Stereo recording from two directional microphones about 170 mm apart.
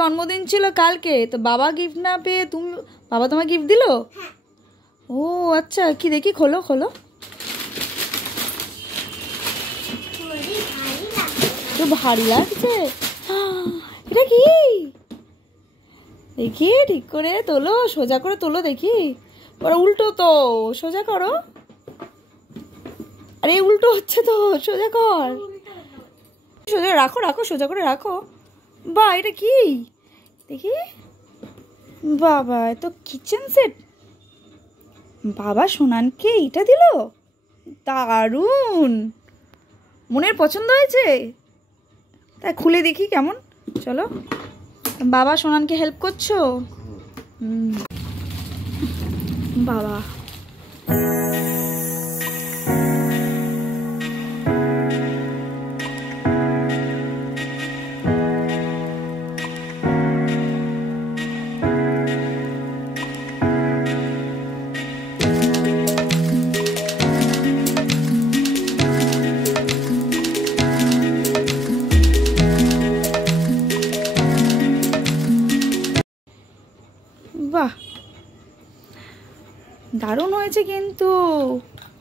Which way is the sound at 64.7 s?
Centre (ahead or behind).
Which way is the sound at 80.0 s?
5° right (ahead or behind).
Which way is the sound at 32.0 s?
20° left (ahead or behind).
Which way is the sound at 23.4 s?
25° left (ahead or behind).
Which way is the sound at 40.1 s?
20° left (ahead or behind).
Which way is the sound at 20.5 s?
30° left (ahead or behind).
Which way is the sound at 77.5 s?
5° right (ahead or behind).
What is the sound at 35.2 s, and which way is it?
Speech, 15° left (ahead or behind).